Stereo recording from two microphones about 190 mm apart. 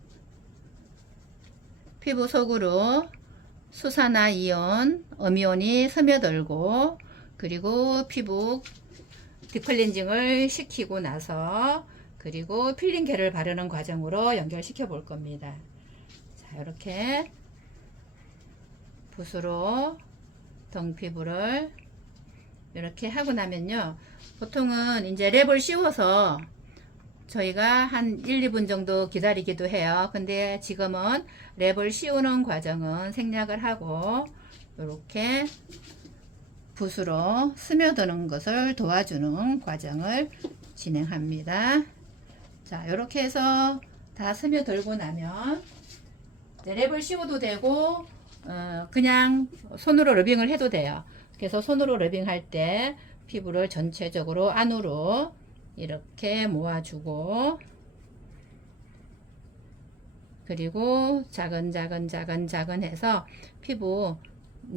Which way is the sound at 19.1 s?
50° right (ahead or behind).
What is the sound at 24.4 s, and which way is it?
Speech, 65° right (ahead or behind).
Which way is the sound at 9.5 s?
55° right (ahead or behind).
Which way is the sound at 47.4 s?
60° right (ahead or behind).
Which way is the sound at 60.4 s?
55° right (ahead or behind).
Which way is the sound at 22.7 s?
50° right (ahead or behind).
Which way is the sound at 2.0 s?
65° right (ahead or behind).